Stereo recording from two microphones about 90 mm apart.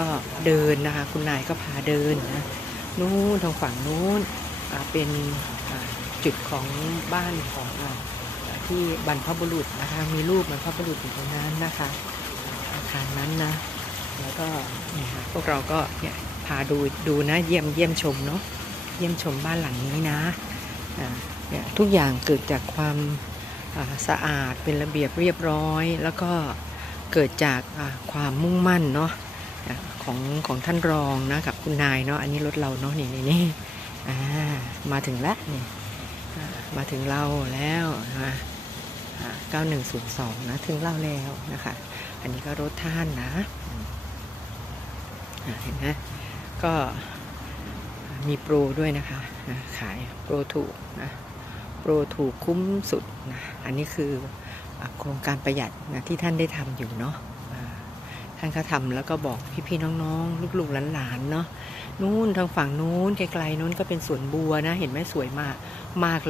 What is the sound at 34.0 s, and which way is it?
Speech, 15° right (ahead or behind).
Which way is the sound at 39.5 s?
15° right (ahead or behind).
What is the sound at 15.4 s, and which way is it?
Speech, centre (ahead or behind).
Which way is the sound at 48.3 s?
Centre (ahead or behind).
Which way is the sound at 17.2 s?
10° right (ahead or behind).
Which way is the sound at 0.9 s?
Centre (ahead or behind).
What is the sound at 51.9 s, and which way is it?
Speech, 15° right (ahead or behind).